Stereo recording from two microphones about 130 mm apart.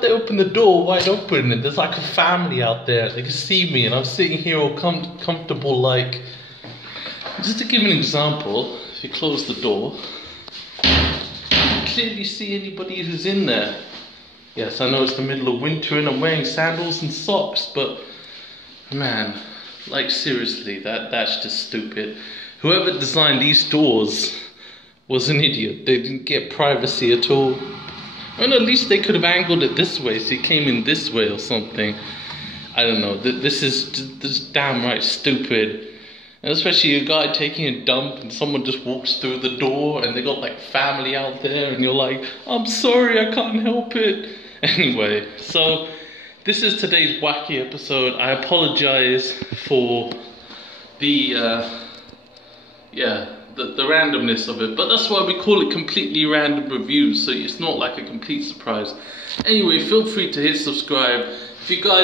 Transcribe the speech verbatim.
They open the door wide open and there's like a family out there. They can see me and I'm sitting here all com comfortable like... Just to give an example, if you close the door, you can clearly see anybody who's in there. Yes, I know it's the middle of winter and I'm wearing sandals and socks, but man, like seriously, that, that's just stupid. Whoever designed these doors was an idiot. They didn't get privacy at all. Well, at least they could have angled it this way so you came in this way or something. I don't know. This is just downright stupid. And especially a guy taking a dump and someone just walks through the door and they got like family out there and you're like, I'm sorry, I can't help it. Anyway, so this is today's wacky episode. I apologize for the, uh, yeah, the, the randomness of it. But that's why we call it completely random reviews. So it's not like a complete surprise. Anyway, feel free to hit subscribe. If you guys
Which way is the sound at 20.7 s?
5° left (ahead or behind).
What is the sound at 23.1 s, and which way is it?
A man's voice, 15° left (ahead or behind).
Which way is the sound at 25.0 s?
10° left (ahead or behind).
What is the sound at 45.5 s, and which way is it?
A man's voice, 15° right (ahead or behind).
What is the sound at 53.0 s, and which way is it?
A man's voice, 10° right (ahead or behind).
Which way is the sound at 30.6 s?
5° left (ahead or behind).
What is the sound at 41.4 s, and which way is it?
A man's voice, 35° left (ahead or behind).